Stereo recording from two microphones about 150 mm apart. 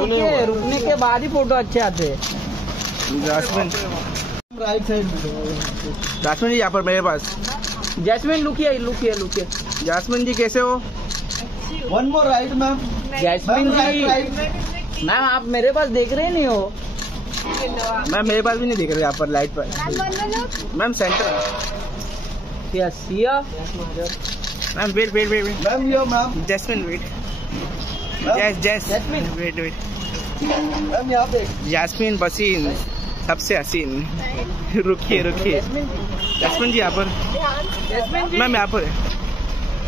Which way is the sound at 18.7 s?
25° left (ahead or behind).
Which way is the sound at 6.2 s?
10° left (ahead or behind).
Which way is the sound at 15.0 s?
30° left (ahead or behind).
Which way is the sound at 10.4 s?
10° left (ahead or behind).